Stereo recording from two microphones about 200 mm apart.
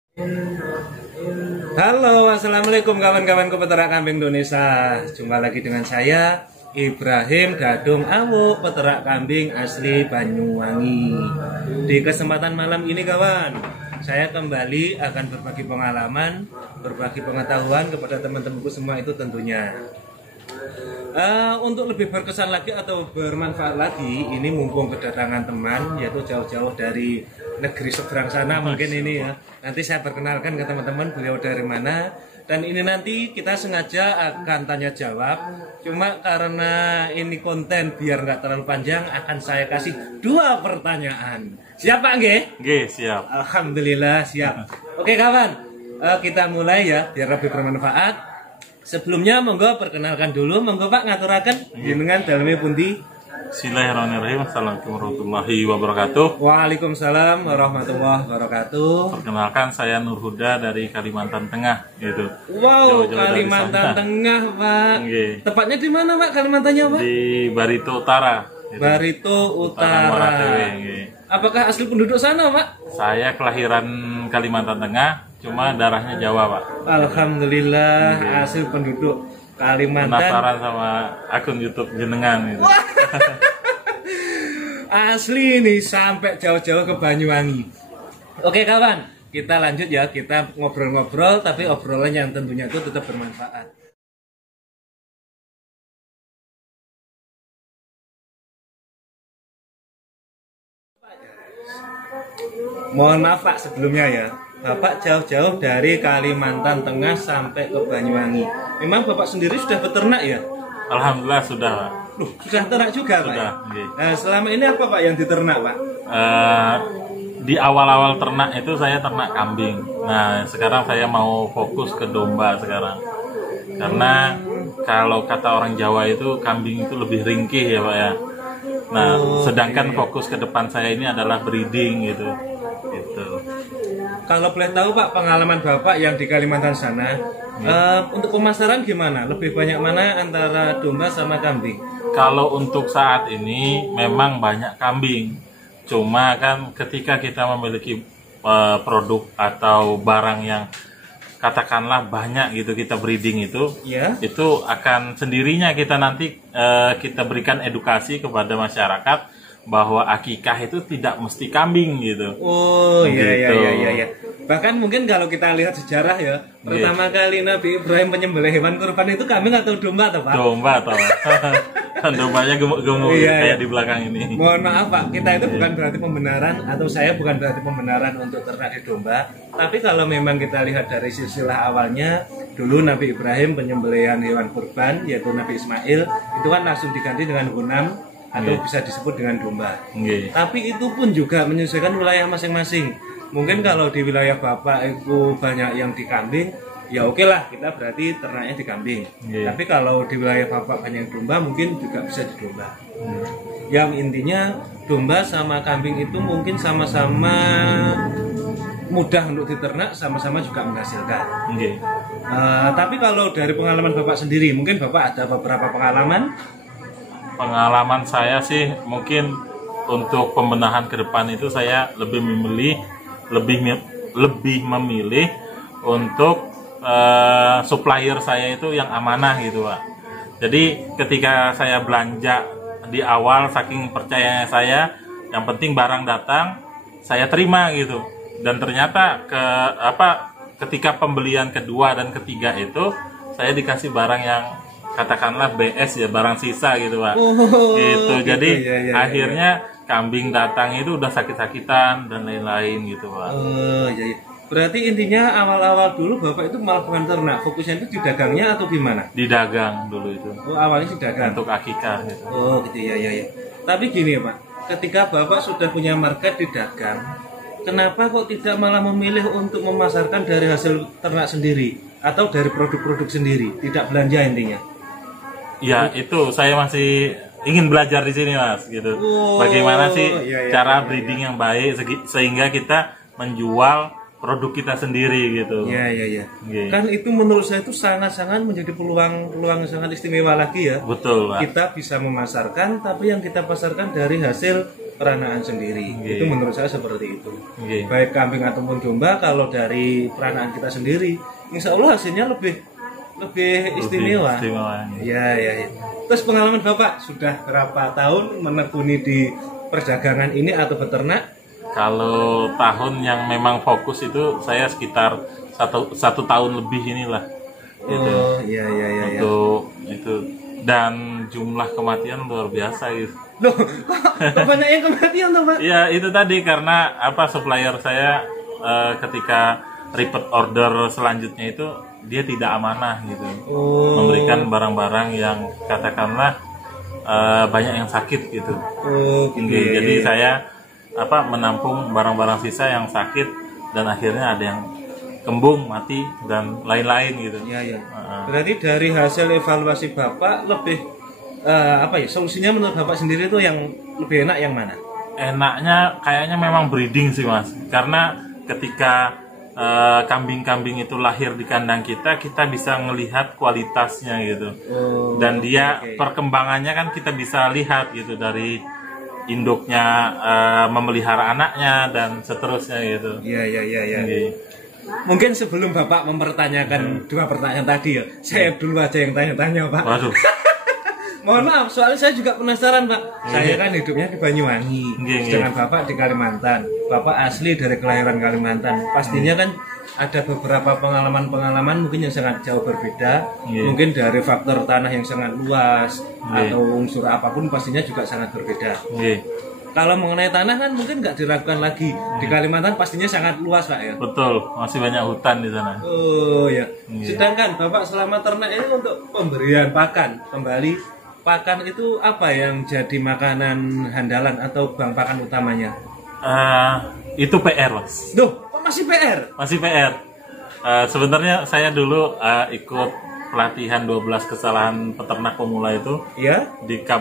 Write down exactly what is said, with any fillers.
Halo, assalamualaikum kawan-kawanku peternak kambing Indonesia. Jumpa lagi dengan saya Ibrahim Gadung Awu, peternak kambing asli Banyuwangi. Di kesempatan malam ini kawan, saya kembali akan berbagi pengalaman, berbagi pengetahuan kepada teman-temanku semua itu tentunya. Uh, untuk lebih berkesan lagi atau bermanfaat lagi, ini mumpung kedatangan teman yaitu jauh-jauh dari negeri seberang sana mungkin ini ya. Nanti saya perkenalkan ke teman-teman beliau dari mana. Dan ini nanti kita sengaja akan tanya jawab. Cuma karena ini konten biar nggak terlalu panjang, akan saya kasih dua pertanyaan. Siap Pak Nge? Nge, siap. Alhamdulillah siap. Oke kawan, uh, kita mulai ya biar lebih bermanfaat. Sebelumnya monggo perkenalkan dulu, monggo Pak ngaturaken jenengan daleme pundi? Bismillahirrahmanirrahim. Assalamualaikum warahmatullahi wabarakatuh. Waalaikumsalam warahmatullahi wabarakatuh. Perkenalkan saya Nur Huda dari Kalimantan Tengah gitu. Wow, jauh -jauh Kalimantan Tengah, Pak. Okay. Tepatnya di mana, Pak? Kalimantannya, Pak? Di Barito Utara. Gitu. Barito Utara. Utara okay. Apakah asli penduduk sana, Pak? Saya kelahiran Kalimantan Tengah, cuma darahnya Jawa, Pak. Alhamdulillah, okay. Asli penduduk Kalimantan. Penasaran sama akun YouTube jenengan itu. Asli nih sampai jauh-jauh ke Banyuwangi. Oke kawan, kita lanjut ya, kita ngobrol-ngobrol tapi obrolan yang tentunya itu tetap bermanfaat. Mohon maaf Pak sebelumnya ya, Bapak jauh-jauh dari Kalimantan Tengah sampai ke Banyuwangi. Memang Bapak sendiri sudah beternak ya? Alhamdulillah sudah Pak. Loh, sudah ternak juga sudah, Pak? Okay. Nah, selama ini apa Pak yang diternak Pak? Uh, di awal-awal ternak itu saya ternak kambing. Nah sekarang saya mau fokus ke domba sekarang. Karena kalau kata orang Jawa itu kambing itu lebih ringkih ya Pak ya. Nah oh, sedangkan okay. Fokus ke depan saya ini adalah breeding gitu. Gitu. Kalau boleh tahu Pak pengalaman Bapak yang di Kalimantan sana, hmm. uh, untuk pemasaran gimana? Lebih banyak mana antara domba sama kambing? Kalau untuk saat ini memang banyak kambing. Cuma kan ketika kita memiliki uh, produk atau barang yang katakanlah banyak gitu kita breeding itu, yeah. Itu akan sendirinya kita nanti uh, kita berikan edukasi kepada masyarakat bahwa akikah itu tidak mesti kambing gitu. Oh iya gitu. iya iya iya. Bahkan mungkin kalau kita lihat sejarah ya, pertama yeah. kali Nabi Ibrahim menyembelih hewan kurban itu kambing atau domba atau Pak? Domba atau. Dombanya gemuk-gemuk iya, kayak iya. Di belakang ini. Mohon maaf Pak, kita itu yeah. bukan berarti pembenaran atau saya bukan berarti pembenaran untuk ternak di domba. Tapi kalau memang kita lihat dari silsilah awalnya, dulu Nabi Ibrahim penyembelihan hewan kurban yaitu Nabi Ismail itu kan langsung diganti dengan gunam atau yeah. bisa disebut dengan domba. Yeah. Tapi itu pun juga menyesuaikan wilayah masing-masing. Mungkin kalau di wilayah Bapak itu banyak yang di kambing, ya oke lah kita berarti ternaknya di kambing. Yeah. Tapi kalau di wilayah Bapak banyak yang domba, mungkin juga bisa di domba. Hmm. Yang intinya domba sama kambing itu mungkin sama-sama mudah untuk diternak, sama-sama juga menghasilkan. Yeah. Uh, tapi kalau dari pengalaman Bapak sendiri, mungkin Bapak ada beberapa pengalaman pengalaman saya sih mungkin untuk pembenahan ke depan itu saya lebih memilih lebih lebih memilih untuk uh, supplier saya itu yang amanah gitu Pak. Jadi ketika saya belanja di awal, saking percayanya saya, yang penting barang datang saya terima gitu. Dan ternyata ke apa ketika pembelian kedua dan ketiga itu saya dikasih barang yang katakanlah B S ya, barang sisa gitu Pak. Oh, gitu. Jadi gitu, ya, ya, akhirnya ya. Kambing datang itu udah sakit-sakitan dan lain-lain gitu Pak. Oh iya, iya. Berarti intinya awal-awal dulu Bapak itu melakukan ternak, fokusnya itu di dagangnya atau gimana? Di dagang dulu itu. Oh awalnya di dagang. Untuk akikah gitu. Oh gitu ya ya ya. Tapi gini ya Pak, ketika Bapak sudah punya market di dagang, kenapa kok tidak malah memilih untuk memasarkan dari hasil ternak sendiri atau dari produk-produk sendiri, tidak belanja intinya? Ya itu saya masih ingin belajar di sini Mas gitu. Oh, bagaimana sih iya, iya, cara iya, iya, breeding iya. yang baik sehingga kita menjual produk kita sendiri gitu. Iya iya iya. Okay. Kan itu menurut saya itu sangat-sangat menjadi peluang peluang sangat istimewa lagi ya. Betul Pak. Kita bisa memasarkan tapi yang kita pasarkan dari hasil peranaan sendiri. Okay. Itu menurut saya seperti itu. Okay. Baik kambing ataupun domba kalau dari peranaan kita sendiri, insya Allah hasilnya lebih lebih istimewa. Lebih istimewa. Iya iya iya. Terus pengalaman Bapak sudah berapa tahun menekuni di perdagangan ini atau beternak? Kalau tahun yang memang fokus itu saya sekitar satu satu tahun lebih inilah. Gitu. Oh iya iya iya. Untuk ya. itu dan jumlah kematian luar biasa gitu. Loh, kok banyak yang kematian tuh Pak? Iya itu tadi karena apa supplier saya uh, ketika repeat order selanjutnya itu dia tidak amanah gitu, oh. memberikan barang-barang yang katakanlah uh, banyak yang sakit gitu. Oh, gitu. Jadi, jadi saya apa menampung barang-barang sisa yang sakit dan akhirnya ada yang kembung, mati dan lain-lain gitu. Iya ya. Uh, Berarti dari hasil evaluasi Bapak lebih uh, apa ya solusinya menurut Bapak sendiri itu yang lebih enak yang mana? Enaknya kayaknya memang breeding sih Mas, karena ketika kambing-kambing uh, itu lahir di kandang kita, kita bisa melihat kualitasnya gitu. Oh, dan dia okay. perkembangannya kan kita bisa lihat gitu dari induknya uh, memelihara anaknya dan seterusnya gitu. Iya iya iya iya. Okay. Mungkin sebelum Bapak mempertanyakan hmm. dua pertanyaan tadi ya, saya dulu aja yang tanya-tanya Pak. Waduh. Mohon maaf, soalnya saya juga penasaran Pak. Hmm. Saya kan hidupnya di Banyuwangi, hmm. sedangkan Bapak di Kalimantan. Bapak asli dari kelahiran Kalimantan. Pastinya kan ada beberapa pengalaman-pengalaman mungkin yang sangat jauh berbeda. Yeah. Mungkin dari faktor tanah yang sangat luas yeah. atau unsur apapun pastinya juga sangat berbeda. Yeah. Kalau mengenai tanah kan mungkin nggak diragukan lagi. Yeah. Di Kalimantan pastinya sangat luas Pak ya. Betul, masih banyak hutan di sana. Oh ya. Yeah. Sedangkan Bapak selama ternak ini untuk pemberian pakan kembali, pakan itu apa yang jadi makanan handalan atau bahan pakan utamanya? Uh, itu P R Mas. Duh, masih P R? Masih P R. Uh, sebenarnya saya dulu uh, ikut pelatihan dua belas kesalahan peternak pemula itu. Iya. Di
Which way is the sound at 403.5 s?
55° right (ahead or behind).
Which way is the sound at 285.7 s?
55° right (ahead or behind).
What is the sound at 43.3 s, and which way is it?
A man's voice, 55° right (ahead or behind).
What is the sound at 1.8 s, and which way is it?
Speech, 55° right (ahead or behind).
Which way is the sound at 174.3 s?
55° right (ahead or behind).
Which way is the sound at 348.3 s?
55° right (ahead or behind).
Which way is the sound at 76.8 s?
50° right (ahead or behind).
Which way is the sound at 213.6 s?
55° right (ahead or behind).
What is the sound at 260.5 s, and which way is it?
Speech, 60° right (ahead or behind).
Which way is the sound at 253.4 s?
55° right (ahead or behind).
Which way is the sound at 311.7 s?
5° right (ahead or behind).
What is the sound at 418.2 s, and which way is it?
A man's voice, 55° right (ahead or behind).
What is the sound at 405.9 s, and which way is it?
Speech, 55° right (ahead or behind).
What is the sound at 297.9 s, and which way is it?
Speech, 60° right (ahead or behind).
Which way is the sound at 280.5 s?
5° right (ahead or behind).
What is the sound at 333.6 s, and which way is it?
Speech, 55° right (ahead or behind).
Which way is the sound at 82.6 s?
55° right (ahead or behind).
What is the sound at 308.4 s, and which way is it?
Speech, 60° right (ahead or behind).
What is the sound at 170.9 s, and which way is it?
A man's voice, 55° right (ahead or behind).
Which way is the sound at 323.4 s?
55° right (ahead or behind).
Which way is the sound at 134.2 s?
55° right (ahead or behind).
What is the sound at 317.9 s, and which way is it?
Speech, 55° right (ahead or behind).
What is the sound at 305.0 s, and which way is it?
Speech, 55° right (ahead or behind).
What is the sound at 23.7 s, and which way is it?
A man's voice, 55° right (ahead or behind).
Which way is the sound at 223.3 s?
10° right (ahead or behind).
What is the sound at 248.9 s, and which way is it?
A man's voice, 10° right (ahead or behind).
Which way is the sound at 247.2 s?
55° right (ahead or behind).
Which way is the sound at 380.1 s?
55° right (ahead or behind).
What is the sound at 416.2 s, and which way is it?
Speech, 5° right (ahead or behind).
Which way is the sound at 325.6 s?
10° right (ahead or behind).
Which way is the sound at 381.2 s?
55° right (ahead or behind).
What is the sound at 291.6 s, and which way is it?
Speech, 55° right (ahead or behind).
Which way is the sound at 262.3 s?
55° right (ahead or behind).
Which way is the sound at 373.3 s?
55° right (ahead or behind).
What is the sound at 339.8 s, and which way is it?
A man's voice, 10° right (ahead or behind).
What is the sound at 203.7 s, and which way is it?
Speech, 55° right (ahead or behind).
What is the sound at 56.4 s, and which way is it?
A man's voice, 55° right (ahead or behind).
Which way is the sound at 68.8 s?
55° right (ahead or behind).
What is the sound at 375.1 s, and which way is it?
A man's voice, 55° right (ahead or behind).